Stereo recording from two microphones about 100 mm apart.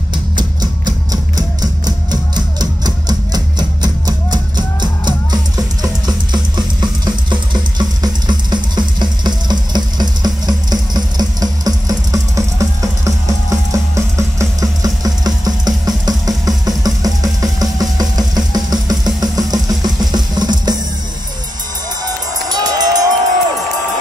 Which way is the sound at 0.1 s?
45° right (ahead or behind).